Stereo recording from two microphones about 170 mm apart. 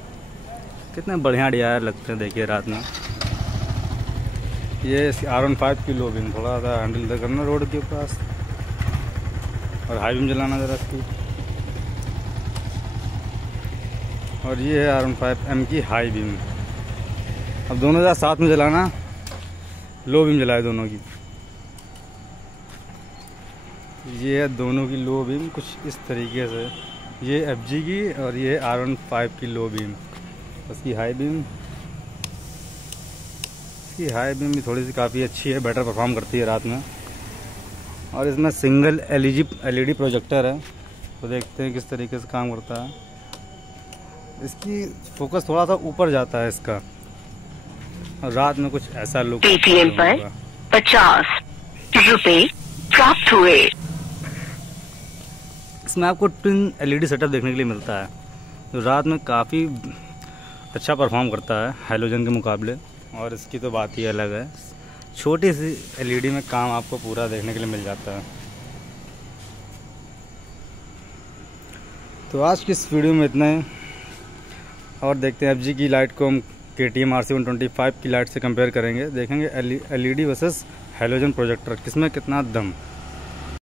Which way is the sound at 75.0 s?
10° right (ahead or behind).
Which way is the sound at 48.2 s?
10° right (ahead or behind).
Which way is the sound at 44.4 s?
10° right (ahead or behind).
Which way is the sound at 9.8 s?
Centre (ahead or behind).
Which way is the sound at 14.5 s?
5° right (ahead or behind).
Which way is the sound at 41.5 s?
10° right (ahead or behind).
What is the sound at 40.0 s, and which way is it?
Speech, 35° right (ahead or behind).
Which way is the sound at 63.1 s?
Centre (ahead or behind).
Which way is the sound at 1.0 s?
5° right (ahead or behind).